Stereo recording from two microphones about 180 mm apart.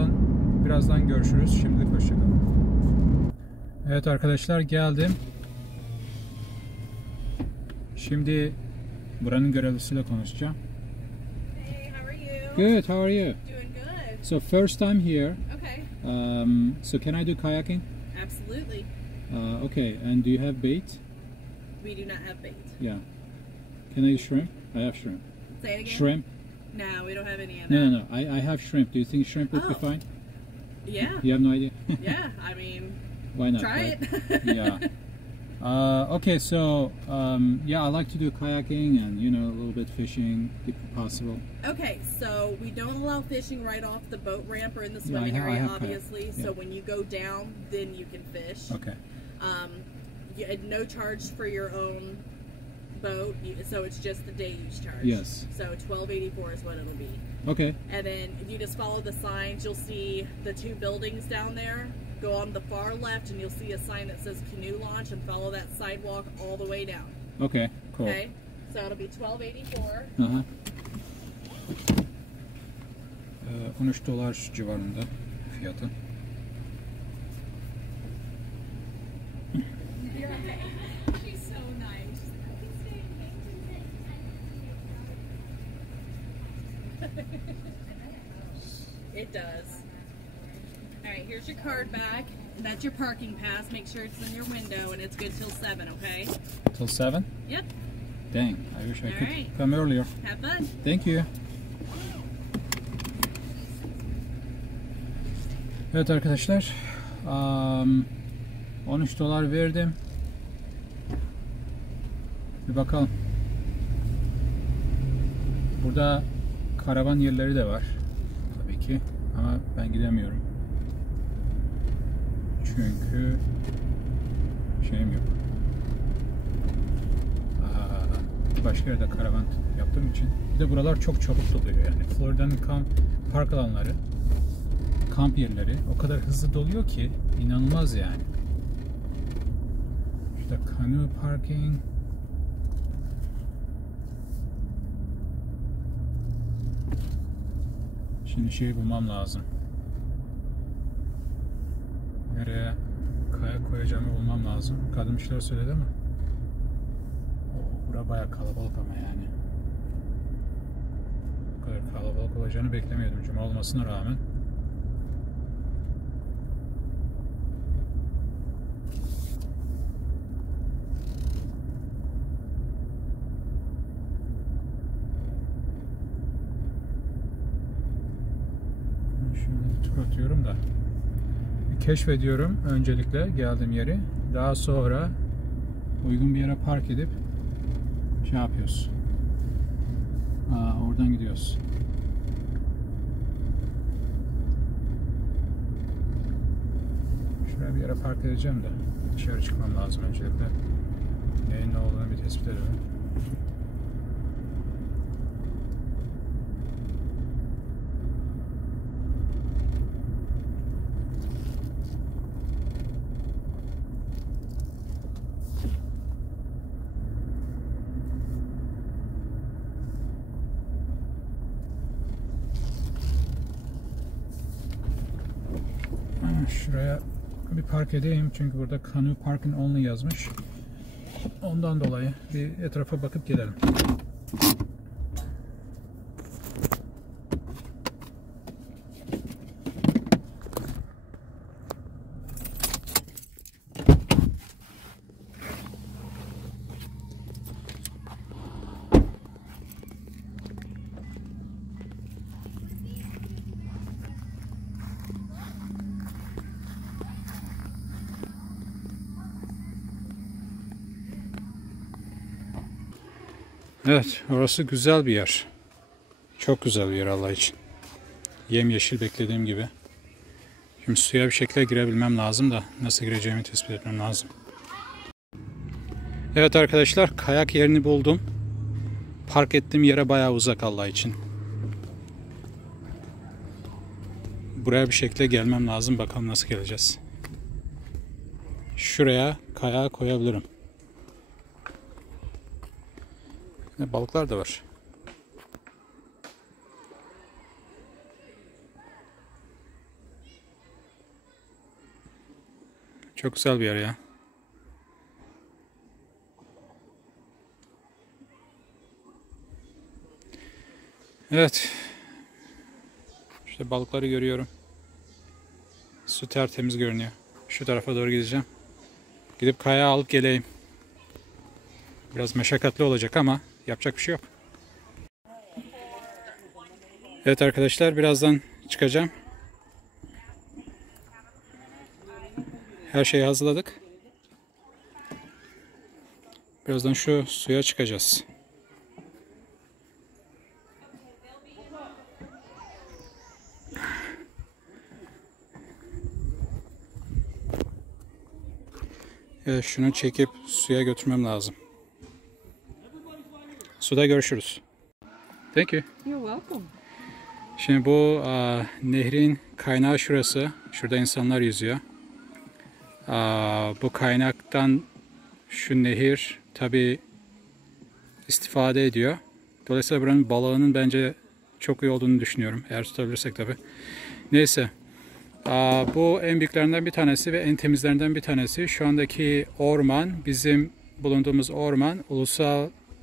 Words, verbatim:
Birazdan görüşürüz. Şimdilik hoşçakalın. Evet arkadaşlar, geldim. Şimdi buranın görevlisiyle konuşacağım. Hey, how are you? Good, how are you? Doing good. So first time here. Okay. Um, so can I do kayaking? Absolutely. Uh, okay, and do you have bait? We do not have bait. Yeah. Can I use shrimp? I have shrimp. Say it again? Shrimp? No, we don't have any of that. No, no, no. I, I have shrimp. Do you think shrimp would oh. be fine? Yeah. You have no idea? Yeah, I mean, why not? Try right? it. Yeah. Uh, okay, so, um, yeah, I like to do kayaking and, you know, a little bit fishing if possible. Okay, so we don't allow fishing right off the boat ramp or in the swimming yeah, area, obviously. Yeah. So when you go down, then you can fish. Okay. Um, you had no charge for your own boat, so it's just the day use charge. Yes. So twelve eighty-four is what it'll be. Okay. And then if you just follow the signs, you'll see the two buildings down there. Go on the far left and you'll see a sign that says canoe launch and follow that sidewalk all the way down. Okay, cool. Okay, so it'll be twelve eighty-four. Uh-huh. on üç dolar civarında fiyatı. It does. All right, here's your card back. That's your parking pass. Make sure it's in your window, and it's good till seven. Okay? Till seven? Yep. Dang, I wish I All could right. come earlier. Have fun. Thank you. Evet arkadaşlar, um, on üç dolar verdim. Bir bakalım. Burada karavan yerleri de var tabii ki, ama ben gidemiyorum çünkü şeyim yok. Aa, başka yerde karavan yaptığım için. Bir de buralar çok çabuk doluyor yani. Florida'nın kamp park alanları, kamp yerleri o kadar hızlı doluyor ki inanılmaz yani. İşte canoe parking. Şimdi şey bulmam lazım. Nereye kayak koyacağımı bulmam lazım. Kadın bir şeyler söyledi mi? Oo, bura bayağı kalabalık ama yani. Bu kadar kalabalık olacağını beklemiyordum cuma olmasına rağmen. Tur atıyorum da keşfediyorum öncelikle geldiğim yeri, daha sonra uygun bir yere park edip şey yapıyoruz. Aa, oradan gidiyoruz. Şuraya bir yere park edeceğim de dışarı çıkmam lazım öncelikle. Neyin ne olduğunu bir tespit edelim. Şuraya bir park edeyim çünkü burada Canoe Parking Only yazmış. Ondan dolayı bir etrafa bakıp gelelim. Evet, orası güzel bir yer. Çok güzel bir yer Allah için. Yemyeşil beklediğim gibi. Şimdi suya bir şekilde girebilmem lazım da nasıl gireceğimi tespit etmem lazım. Evet arkadaşlar, kayak yerini buldum. Park ettiğim yere bayağı uzak Allah için. Buraya bir şekilde gelmem lazım. Bakalım nasıl geleceğiz. Şuraya kayağı koyabilirim. Balıklar da var. Çok güzel bir yer ya. Evet. İşte balıkları görüyorum. Su tertemiz görünüyor. Şu tarafa doğru gideceğim. Gidip kayağı alıp geleyim. Biraz meşakkatli olacak ama yapacak bir şey yok. Evet arkadaşlar, birazdan çıkacağım. Her şeyi hazırladık. Birazdan şu suya çıkacağız. Evet, şunu çekip suya götürmem lazım. Suda görüşürüz. Thank you. You're welcome. Şimdi bu a, nehrin kaynağı şurası. Şurada insanlar yüzüyor. A, bu kaynaktan şu nehir tabi istifade ediyor. Dolayısıyla buranın balığının bence çok iyi olduğunu düşünüyorum. Eğer tutabilirsek tabi. Neyse. A, bu en büyüklerinden bir tanesi ve en temizlerinden bir tanesi. Şu andaki orman, bizim bulunduğumuz orman ulusal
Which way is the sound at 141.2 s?
20° left (ahead or behind).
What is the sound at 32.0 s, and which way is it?
A woman's voice, 60° left (ahead or behind).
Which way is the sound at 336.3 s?
5° left (ahead or behind).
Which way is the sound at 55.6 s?
60° left (ahead or behind).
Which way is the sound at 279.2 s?
20° left (ahead or behind).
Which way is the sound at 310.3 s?
25° left (ahead or behind).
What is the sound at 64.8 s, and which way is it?
Speech, 60° left (ahead or behind).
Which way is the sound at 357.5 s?
5° left (ahead or behind).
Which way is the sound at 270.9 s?
Centre (ahead or behind).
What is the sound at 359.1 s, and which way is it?
A man's voice, 5° left (ahead or behind).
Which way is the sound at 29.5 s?
60° left (ahead or behind).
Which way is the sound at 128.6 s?
20° left (ahead or behind).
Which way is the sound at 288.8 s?
30° left (ahead or behind).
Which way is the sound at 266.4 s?
30° left (ahead or behind).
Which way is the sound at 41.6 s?
60° left (ahead or behind).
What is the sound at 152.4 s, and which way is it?
Vehicle, 20° left (ahead or behind).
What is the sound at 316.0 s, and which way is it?
Speech, 15° left (ahead or behind).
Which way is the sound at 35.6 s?
25° left (ahead or behind).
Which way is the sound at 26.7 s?
60° left (ahead or behind).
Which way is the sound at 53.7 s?
60° left (ahead or behind).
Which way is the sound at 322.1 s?
15° left (ahead or behind).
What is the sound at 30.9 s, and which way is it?
A woman's voice, 60° left (ahead or behind).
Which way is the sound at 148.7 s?
20° left (ahead or behind).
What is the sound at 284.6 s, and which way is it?
Speech, 20° left (ahead or behind).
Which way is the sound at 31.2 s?
35° left (ahead or behind).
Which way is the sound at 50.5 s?
60° left (ahead or behind).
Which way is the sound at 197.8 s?
20° left (ahead or behind).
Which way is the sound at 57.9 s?
60° left (ahead or behind).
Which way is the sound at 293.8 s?
15° left (ahead or behind).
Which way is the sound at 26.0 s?
45° left (ahead or behind).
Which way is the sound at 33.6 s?
55° left (ahead or behind).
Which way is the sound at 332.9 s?
5° left (ahead or behind).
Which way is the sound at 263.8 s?
10° left (ahead or behind).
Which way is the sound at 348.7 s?
5° right (ahead or behind).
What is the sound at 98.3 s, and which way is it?
A man's voice, 25° left (ahead or behind).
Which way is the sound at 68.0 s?
65° left (ahead or behind).